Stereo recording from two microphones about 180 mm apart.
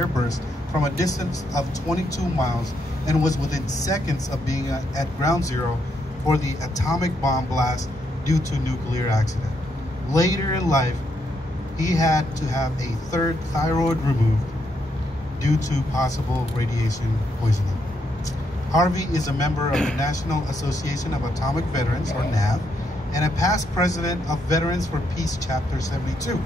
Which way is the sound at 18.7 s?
20° left (ahead or behind).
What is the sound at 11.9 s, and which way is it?
Speech, 20° left (ahead or behind).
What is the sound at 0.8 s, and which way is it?
Speech, 20° left (ahead or behind).